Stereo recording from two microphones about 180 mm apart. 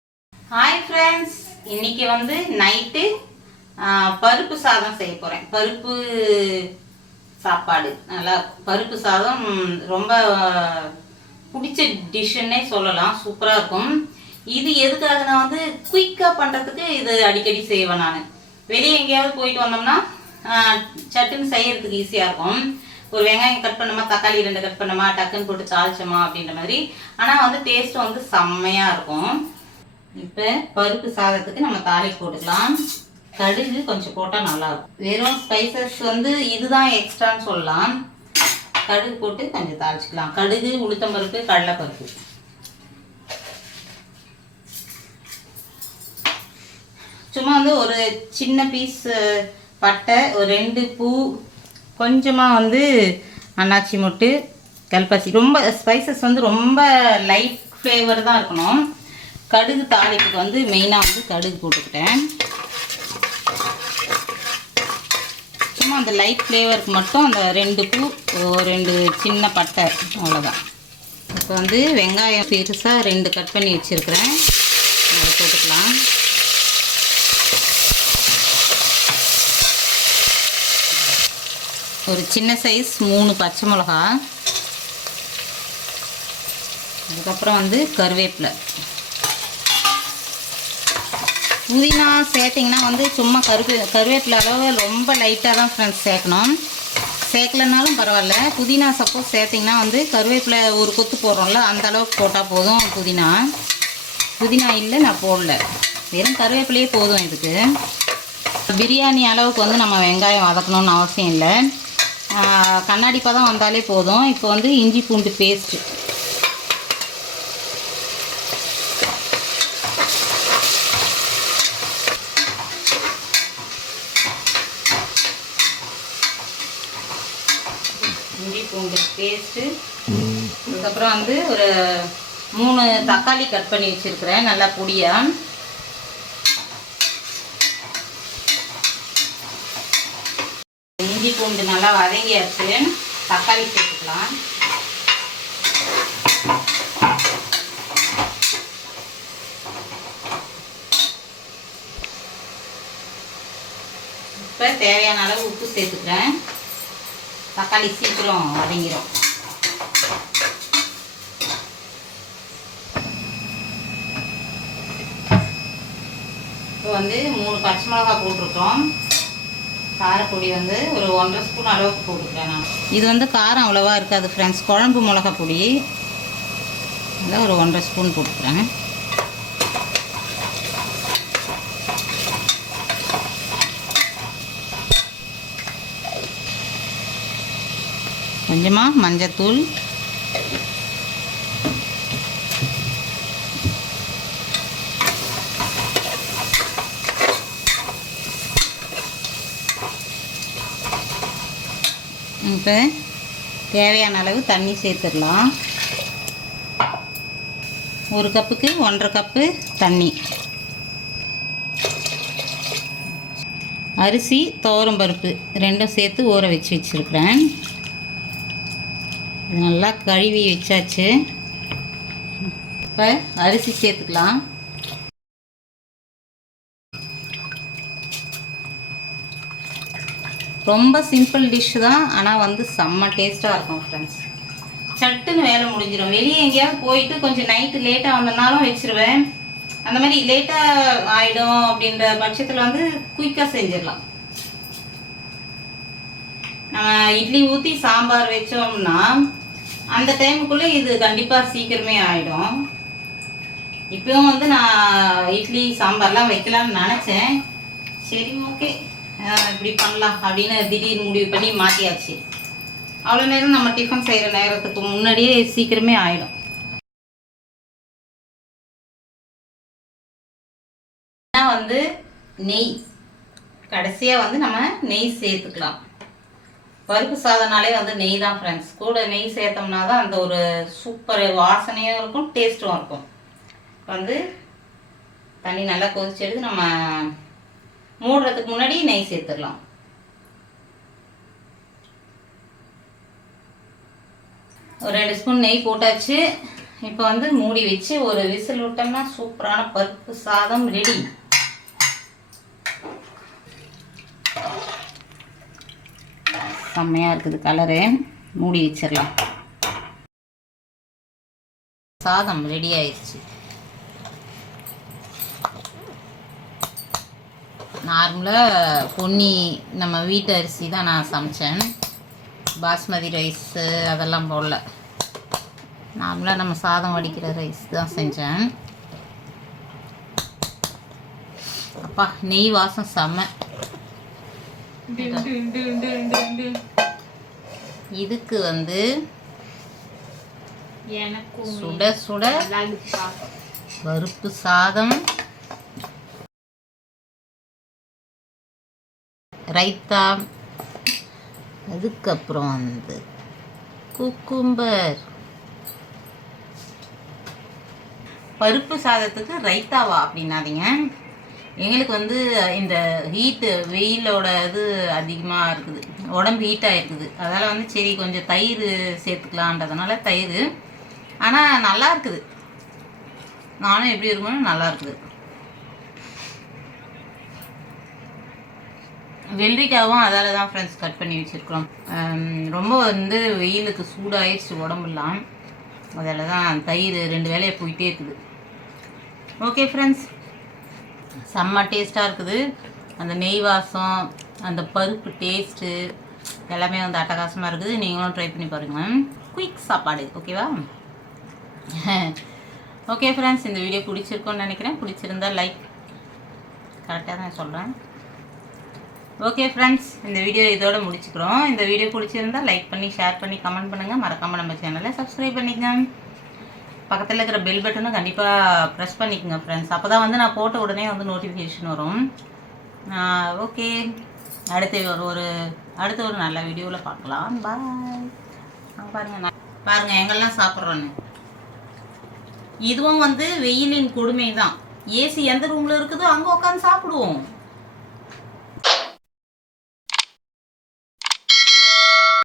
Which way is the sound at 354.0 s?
5° left (ahead or behind).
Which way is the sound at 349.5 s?
Centre (ahead or behind).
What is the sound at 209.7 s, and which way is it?
Speech, 55° left (ahead or behind).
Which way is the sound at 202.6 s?
55° left (ahead or behind).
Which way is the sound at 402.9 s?
Centre (ahead or behind).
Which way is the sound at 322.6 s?
20° left (ahead or behind).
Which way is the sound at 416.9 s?
20° right (ahead or behind).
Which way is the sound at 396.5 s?
Centre (ahead or behind).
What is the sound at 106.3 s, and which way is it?
Stir, 55° left (ahead or behind).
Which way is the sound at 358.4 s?
15° right (ahead or behind).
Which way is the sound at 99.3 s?
55° left (ahead or behind).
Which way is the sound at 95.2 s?
55° left (ahead or behind).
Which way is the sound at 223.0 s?
60° left (ahead or behind).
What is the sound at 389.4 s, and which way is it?
A woman's voice, 15° right (ahead or behind).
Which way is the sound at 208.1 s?
50° left (ahead or behind).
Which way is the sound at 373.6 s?
15° right (ahead or behind).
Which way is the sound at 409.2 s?
5° right (ahead or behind).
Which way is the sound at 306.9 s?
35° left (ahead or behind).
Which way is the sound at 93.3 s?
35° left (ahead or behind).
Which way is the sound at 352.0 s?
5° left (ahead or behind).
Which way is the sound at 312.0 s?
15° left (ahead or behind).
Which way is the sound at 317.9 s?
20° left (ahead or behind).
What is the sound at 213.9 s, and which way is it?
A woman's voice, 40° left (ahead or behind).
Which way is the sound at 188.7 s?
70° left (ahead or behind).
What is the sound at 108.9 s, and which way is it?
Speech, 35° left (ahead or behind).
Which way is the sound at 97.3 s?
50° left (ahead or behind).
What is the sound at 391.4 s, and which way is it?
Speech, 5° right (ahead or behind).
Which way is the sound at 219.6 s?
40° left (ahead or behind).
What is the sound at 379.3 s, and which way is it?
A woman's voice, 10° right (ahead or behind).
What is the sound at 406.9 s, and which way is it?
A woman's voice, centre (ahead or behind).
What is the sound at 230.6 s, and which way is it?
Speech, 60° left (ahead or behind).